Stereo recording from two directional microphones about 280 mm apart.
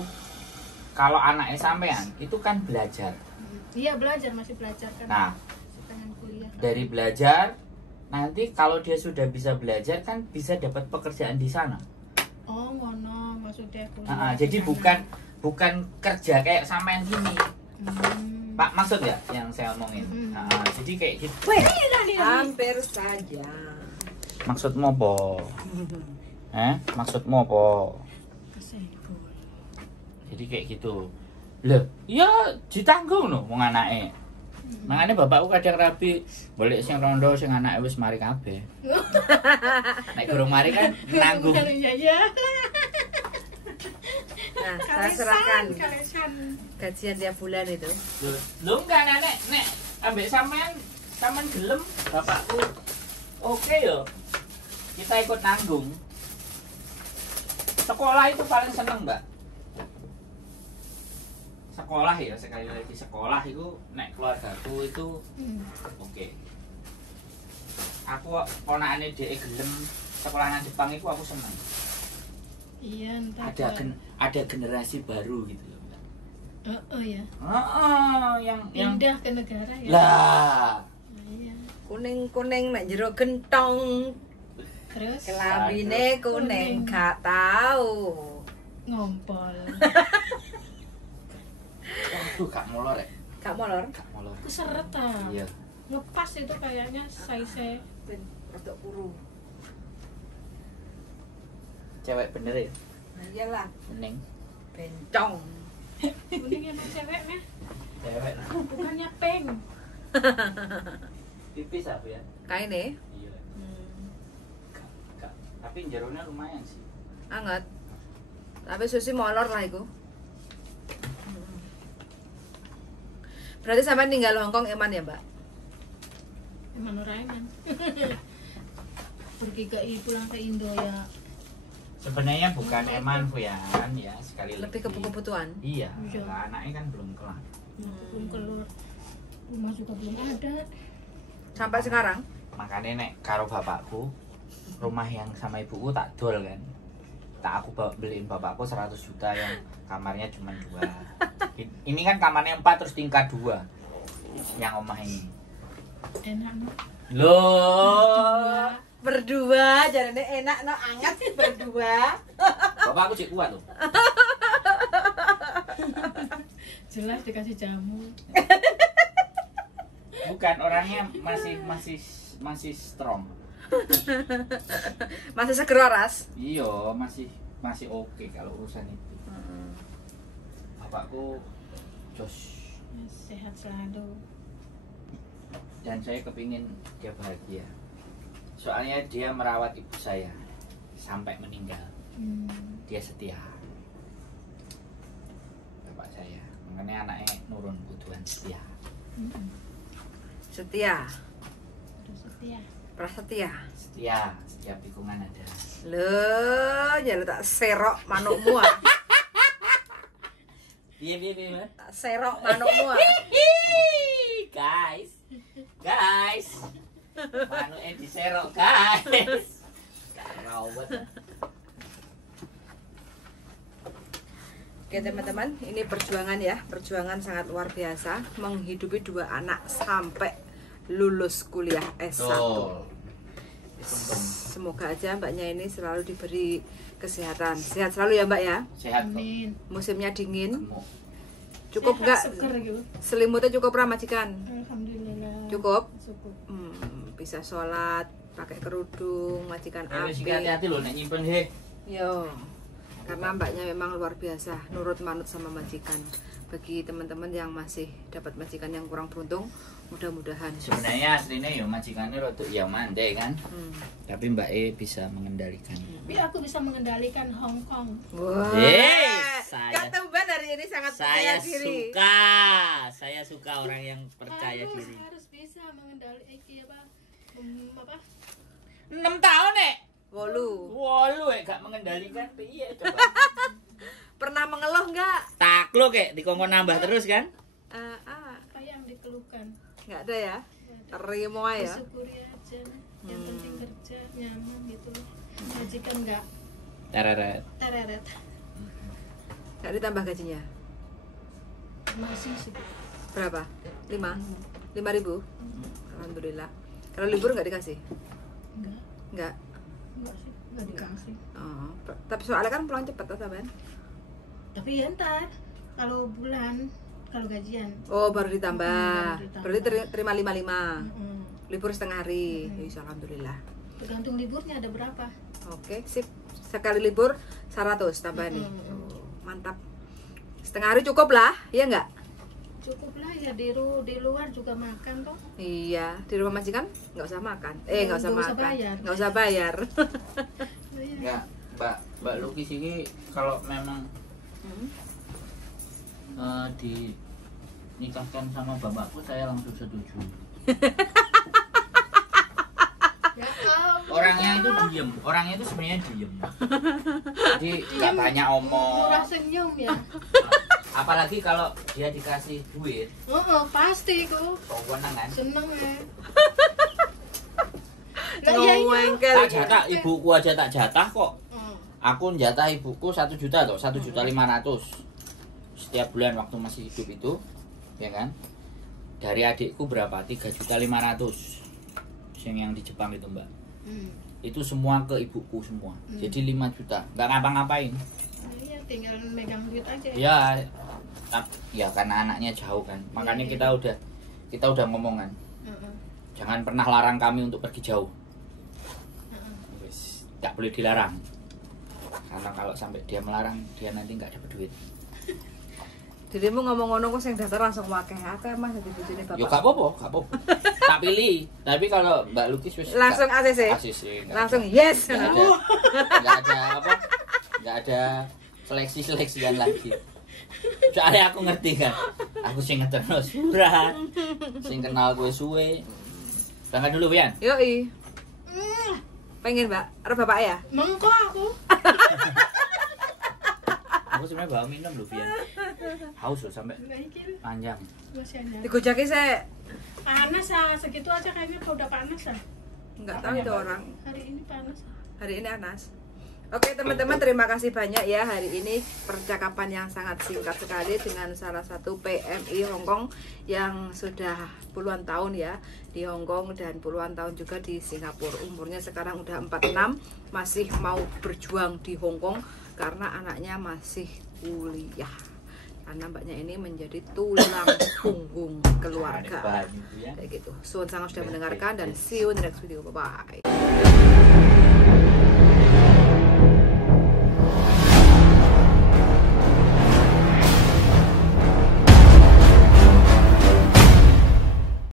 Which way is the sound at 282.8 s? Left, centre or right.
Centre.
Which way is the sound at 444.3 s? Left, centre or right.
Left.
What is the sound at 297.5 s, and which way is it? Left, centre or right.
A woman's voice, left.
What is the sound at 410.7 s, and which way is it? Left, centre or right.
Speech, centre.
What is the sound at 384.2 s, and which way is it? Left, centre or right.
Speech, centre.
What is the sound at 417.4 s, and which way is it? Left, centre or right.
Speech, centre.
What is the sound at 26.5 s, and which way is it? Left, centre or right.
A woman's voice, centre.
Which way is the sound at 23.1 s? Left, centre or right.
Centre.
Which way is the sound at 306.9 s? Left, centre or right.
Centre.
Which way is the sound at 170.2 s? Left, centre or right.
Left.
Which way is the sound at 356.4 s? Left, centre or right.
Centre.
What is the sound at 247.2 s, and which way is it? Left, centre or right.
Speech, centre.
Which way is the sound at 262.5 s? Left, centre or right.
Centre.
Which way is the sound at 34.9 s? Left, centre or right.
Right.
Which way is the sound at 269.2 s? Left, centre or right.
Centre.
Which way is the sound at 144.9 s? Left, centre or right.
Centre.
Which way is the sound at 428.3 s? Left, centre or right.
Left.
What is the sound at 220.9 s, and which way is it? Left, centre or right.
Speech, centre.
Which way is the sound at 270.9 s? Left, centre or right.
Right.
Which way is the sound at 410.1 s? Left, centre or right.
Centre.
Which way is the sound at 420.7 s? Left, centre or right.
Centre.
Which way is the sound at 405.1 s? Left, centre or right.
Left.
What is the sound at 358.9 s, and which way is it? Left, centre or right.
A woman's voice, left.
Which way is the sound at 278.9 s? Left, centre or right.
Right.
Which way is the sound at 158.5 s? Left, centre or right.
Left.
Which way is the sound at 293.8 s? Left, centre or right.
Left.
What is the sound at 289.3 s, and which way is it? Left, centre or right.
Music, left.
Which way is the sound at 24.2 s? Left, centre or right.
Centre.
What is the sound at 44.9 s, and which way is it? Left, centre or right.
A woman's voice, left.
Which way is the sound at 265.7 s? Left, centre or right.
Left.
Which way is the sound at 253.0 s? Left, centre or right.
Centre.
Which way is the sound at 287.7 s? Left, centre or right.
Centre.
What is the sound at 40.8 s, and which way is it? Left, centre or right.
A woman's voice, left.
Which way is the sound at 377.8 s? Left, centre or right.
Centre.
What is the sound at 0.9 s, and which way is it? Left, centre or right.
A woman's voice, centre.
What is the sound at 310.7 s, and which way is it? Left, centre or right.
A woman's voice, left.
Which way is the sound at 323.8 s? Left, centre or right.
Left.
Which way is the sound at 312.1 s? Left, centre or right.
Centre.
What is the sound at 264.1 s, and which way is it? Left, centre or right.
Speech, right.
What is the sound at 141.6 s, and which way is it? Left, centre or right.
Male singing, centre.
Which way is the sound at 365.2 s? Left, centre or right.
Left.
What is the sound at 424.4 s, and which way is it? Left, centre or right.
Speech, centre.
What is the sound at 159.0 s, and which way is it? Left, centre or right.
Male singing, centre.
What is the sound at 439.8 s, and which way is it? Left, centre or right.
A woman's voice, left.